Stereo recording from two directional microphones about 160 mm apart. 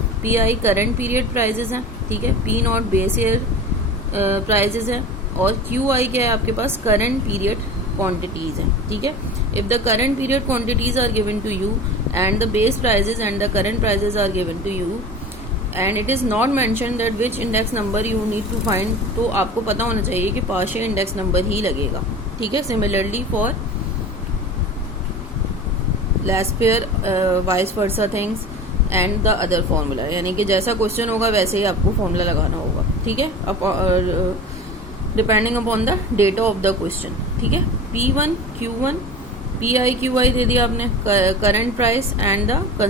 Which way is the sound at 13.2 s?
15° right (ahead or behind).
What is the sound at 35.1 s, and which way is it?
A woman's voice, 15° right (ahead or behind).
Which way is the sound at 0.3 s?
15° right (ahead or behind).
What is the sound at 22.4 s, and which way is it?
Speech, 35° left (ahead or behind).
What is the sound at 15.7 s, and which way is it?
A woman's voice, 15° right (ahead or behind).